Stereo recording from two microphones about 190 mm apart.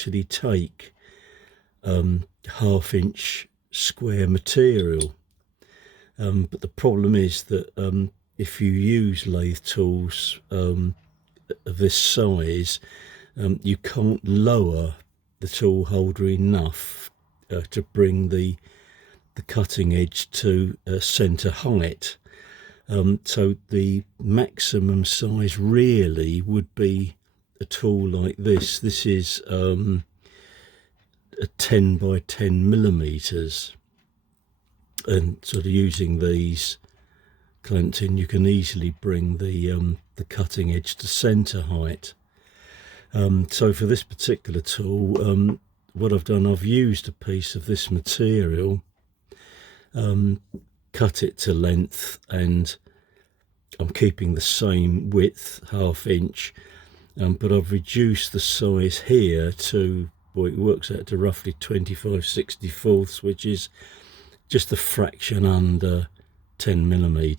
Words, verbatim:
actually take um, half inch square material. Um, but the problem is that um, if you use lathe tools um, of this size, um, you can't lower the tool holder enough uh, to bring the the cutting edge to uh, centre height. Um, so the maximum size really would be a tool like this. This is um, a ten by ten millimeters, and sort of using these clamped in, you can easily bring the um, the cutting edge to centre height. Um, so for this particular tool, um, what I've done, I've used a piece of this material, um, cut it to length, and I'm keeping the same width, half inch, um, but I've reduced the size here to, well, it works out to roughly twenty-five sixty-fourths, which is just a fraction under ten millimeters.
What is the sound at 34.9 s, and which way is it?
Speech, 70° right (ahead or behind).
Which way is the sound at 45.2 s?
70° right (ahead or behind).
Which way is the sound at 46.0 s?
65° right (ahead or behind).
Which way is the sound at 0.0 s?
65° right (ahead or behind).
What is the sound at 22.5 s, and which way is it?
Speech, 65° right (ahead or behind).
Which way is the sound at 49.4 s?
65° right (ahead or behind).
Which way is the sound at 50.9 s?
65° right (ahead or behind).